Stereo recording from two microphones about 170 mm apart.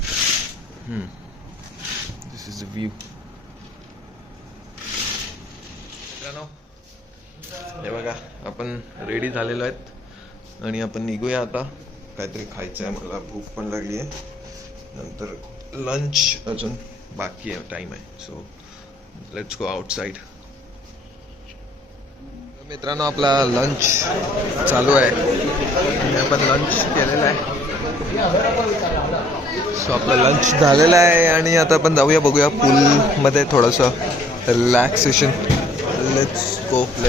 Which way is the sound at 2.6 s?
25° right (ahead or behind).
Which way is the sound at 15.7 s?
5° right (ahead or behind).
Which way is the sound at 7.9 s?
5° right (ahead or behind).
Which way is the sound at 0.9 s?
10° right (ahead or behind).